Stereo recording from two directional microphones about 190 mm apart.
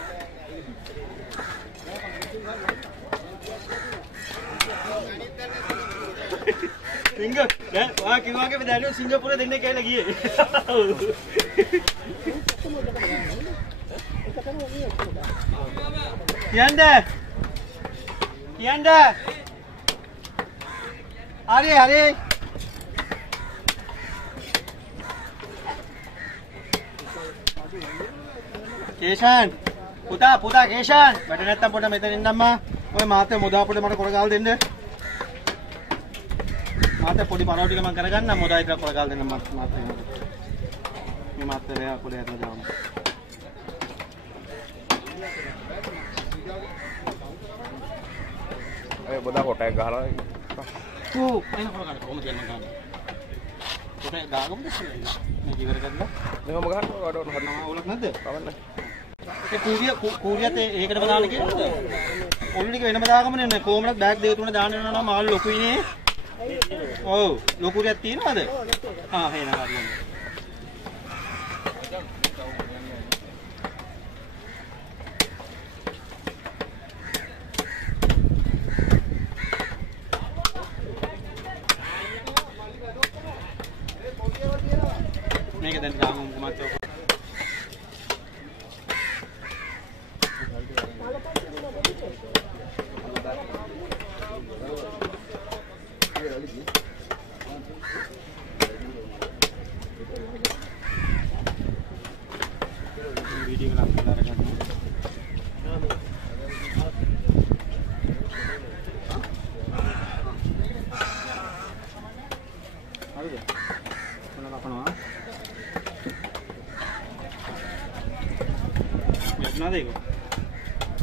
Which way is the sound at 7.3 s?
5° right (ahead or behind).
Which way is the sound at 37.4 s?
15° right (ahead or behind).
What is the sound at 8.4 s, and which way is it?
A man's voice, 25° right (ahead or behind).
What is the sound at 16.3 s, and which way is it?
A man's voice, 15° right (ahead or behind).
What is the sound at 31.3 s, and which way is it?
Speech, 10° right (ahead or behind).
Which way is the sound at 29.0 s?
25° right (ahead or behind).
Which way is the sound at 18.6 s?
30° right (ahead or behind).